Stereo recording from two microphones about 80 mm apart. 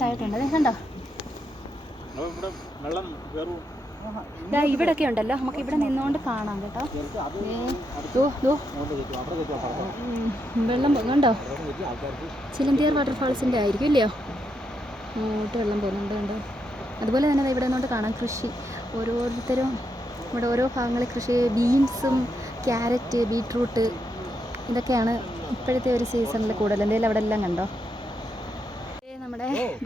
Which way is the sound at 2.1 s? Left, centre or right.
Left.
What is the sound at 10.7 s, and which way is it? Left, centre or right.
Speech, right.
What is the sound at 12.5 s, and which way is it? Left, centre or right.
Speech, right.